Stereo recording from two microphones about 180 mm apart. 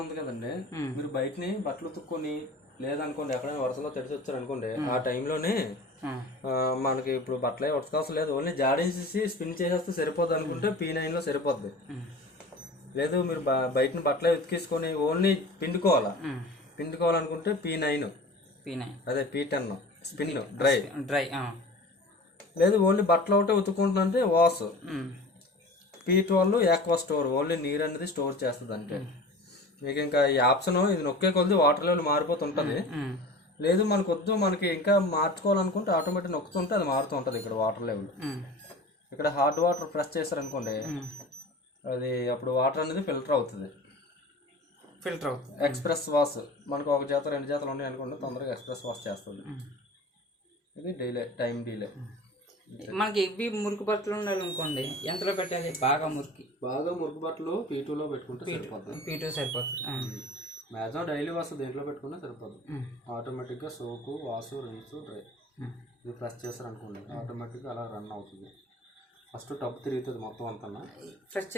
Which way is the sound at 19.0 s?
65° left (ahead or behind).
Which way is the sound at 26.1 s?
60° left (ahead or behind).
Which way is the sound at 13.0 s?
65° left (ahead or behind).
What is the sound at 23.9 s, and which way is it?
A man's voice, 65° left (ahead or behind).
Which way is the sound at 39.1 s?
60° left (ahead or behind).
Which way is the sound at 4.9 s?
50° left (ahead or behind).